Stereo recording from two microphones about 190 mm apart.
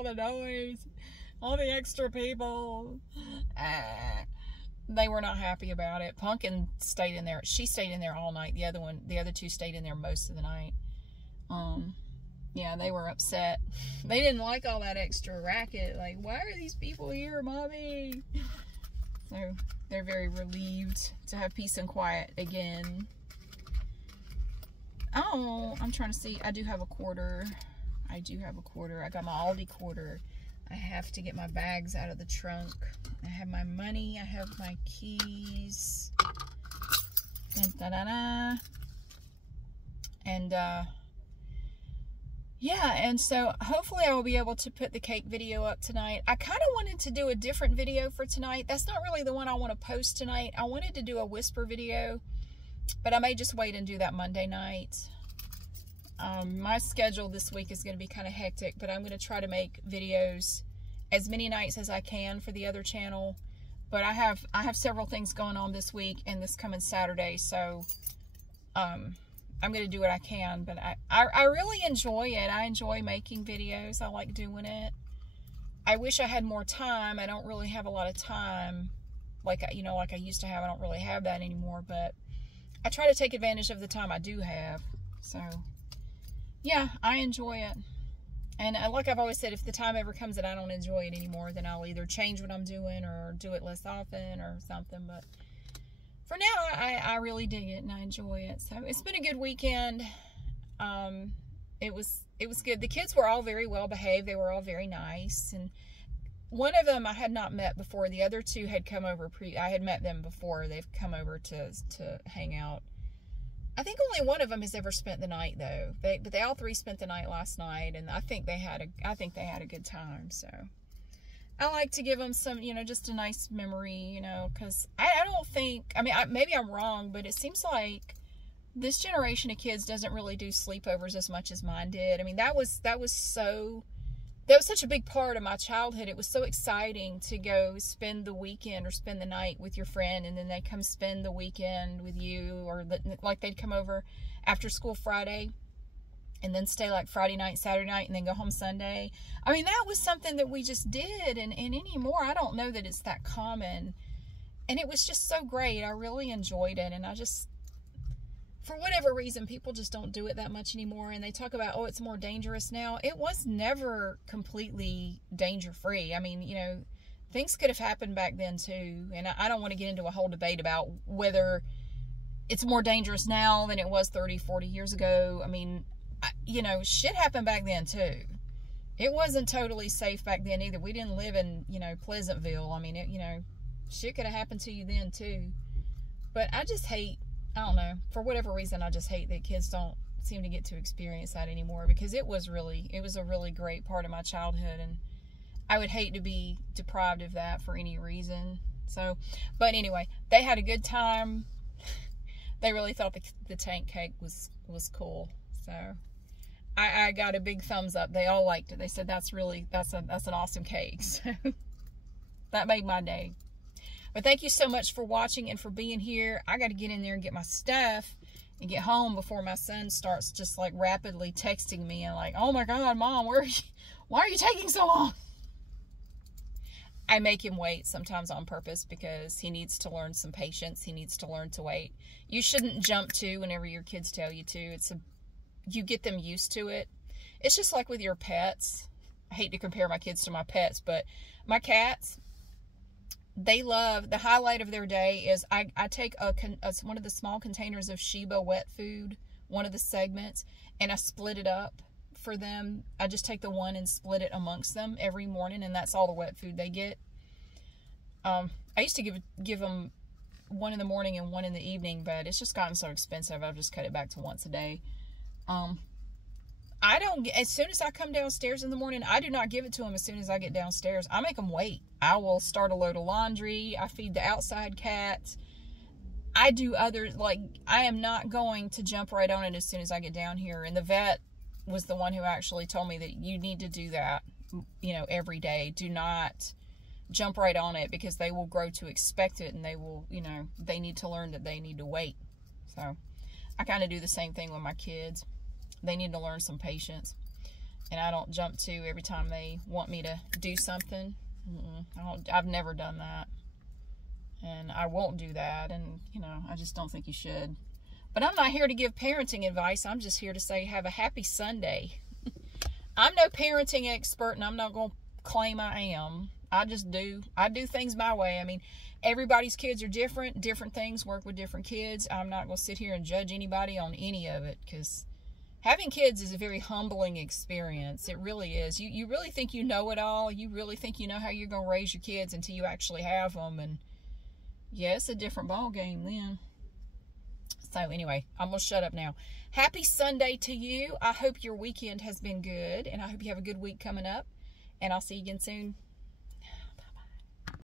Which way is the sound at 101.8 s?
5° right (ahead or behind).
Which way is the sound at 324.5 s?
5° right (ahead or behind).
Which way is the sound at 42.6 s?
5° right (ahead or behind).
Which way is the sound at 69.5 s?
5° right (ahead or behind).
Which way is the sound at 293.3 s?
5° right (ahead or behind).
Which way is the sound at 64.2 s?
10° right (ahead or behind).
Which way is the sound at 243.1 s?
5° right (ahead or behind).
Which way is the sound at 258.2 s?
5° right (ahead or behind).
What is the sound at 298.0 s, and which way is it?
Speech, 5° right (ahead or behind).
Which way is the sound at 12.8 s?
10° right (ahead or behind).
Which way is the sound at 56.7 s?
5° right (ahead or behind).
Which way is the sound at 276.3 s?
5° right (ahead or behind).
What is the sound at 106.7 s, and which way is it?
Speech, 5° right (ahead or behind).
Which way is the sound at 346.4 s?
5° right (ahead or behind).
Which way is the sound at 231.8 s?
5° right (ahead or behind).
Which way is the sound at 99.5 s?
Centre (ahead or behind).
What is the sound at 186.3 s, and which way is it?
A woman's voice, centre (ahead or behind).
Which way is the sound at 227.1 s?
5° right (ahead or behind).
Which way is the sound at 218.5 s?
10° right (ahead or behind).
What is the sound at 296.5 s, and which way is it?
Speech, 5° right (ahead or behind).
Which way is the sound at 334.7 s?
5° right (ahead or behind).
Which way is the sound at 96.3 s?
5° right (ahead or behind).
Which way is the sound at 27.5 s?
5° right (ahead or behind).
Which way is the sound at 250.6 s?
5° right (ahead or behind).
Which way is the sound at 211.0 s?
Centre (ahead or behind).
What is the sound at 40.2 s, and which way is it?
A woman's voice, 5° right (ahead or behind).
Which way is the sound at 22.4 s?
5° right (ahead or behind).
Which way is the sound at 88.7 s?
5° right (ahead or behind).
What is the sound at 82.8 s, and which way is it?
Speech, centre (ahead or behind).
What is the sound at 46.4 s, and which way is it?
Speech, 5° right (ahead or behind).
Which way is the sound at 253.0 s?
5° right (ahead or behind).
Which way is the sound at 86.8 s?
10° right (ahead or behind).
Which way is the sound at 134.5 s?
Centre (ahead or behind).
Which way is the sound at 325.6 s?
Centre (ahead or behind).